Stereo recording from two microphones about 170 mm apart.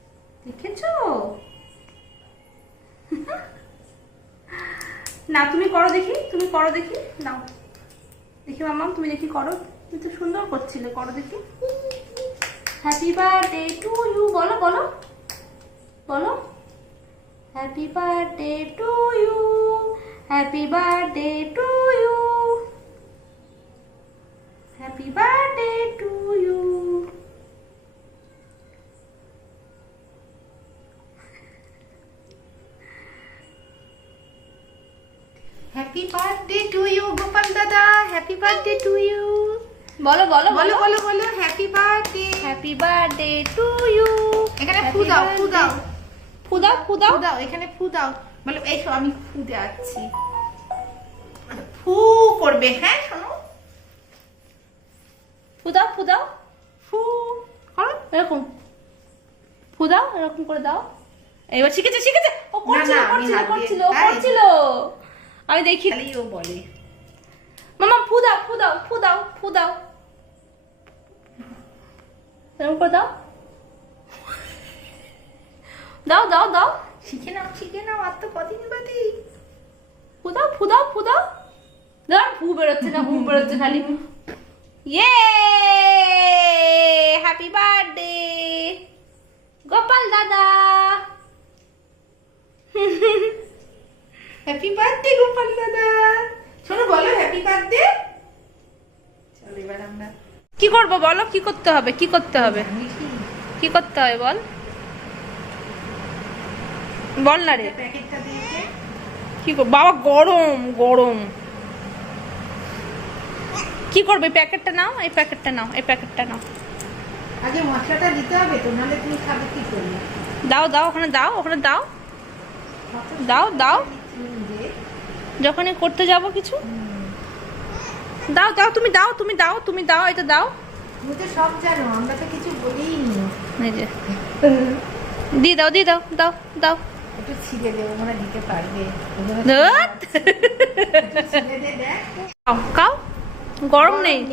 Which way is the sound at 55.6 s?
30° right (ahead or behind).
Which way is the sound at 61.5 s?
35° right (ahead or behind).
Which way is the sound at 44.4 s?
15° left (ahead or behind).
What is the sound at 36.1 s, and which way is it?
Hands, 15° left (ahead or behind).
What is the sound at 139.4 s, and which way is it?
A woman's voice, centre (ahead or behind).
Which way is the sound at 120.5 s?
25° left (ahead or behind).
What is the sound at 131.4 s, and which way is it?
A woman's voice, 50° right (ahead or behind).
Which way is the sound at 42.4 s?
10° right (ahead or behind).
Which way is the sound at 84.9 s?
Centre (ahead or behind).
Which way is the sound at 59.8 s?
25° right (ahead or behind).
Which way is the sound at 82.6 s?
10° right (ahead or behind).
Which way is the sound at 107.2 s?
20° left (ahead or behind).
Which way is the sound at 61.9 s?
30° right (ahead or behind).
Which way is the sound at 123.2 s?
15° left (ahead or behind).